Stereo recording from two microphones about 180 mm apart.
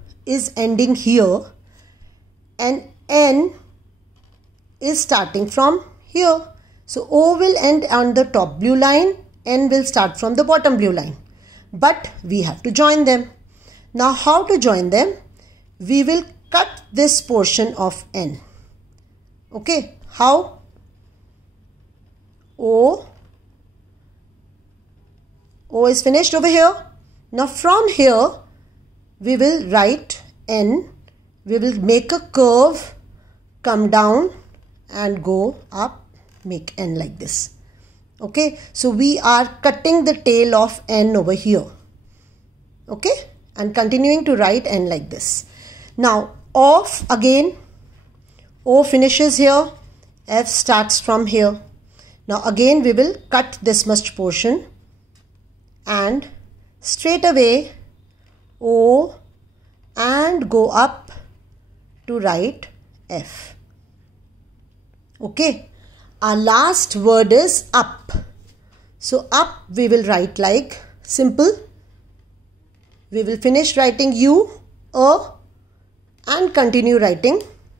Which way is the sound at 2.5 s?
20° right (ahead or behind).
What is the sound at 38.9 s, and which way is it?
A woman's voice, 20° right (ahead or behind).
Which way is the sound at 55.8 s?
20° right (ahead or behind).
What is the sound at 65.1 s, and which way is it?
A child's voice, 15° right (ahead or behind).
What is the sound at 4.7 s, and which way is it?
A woman's voice, 15° right (ahead or behind).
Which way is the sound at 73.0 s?
20° right (ahead or behind).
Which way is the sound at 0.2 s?
15° right (ahead or behind).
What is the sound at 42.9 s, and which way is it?
A woman's voice, 20° right (ahead or behind).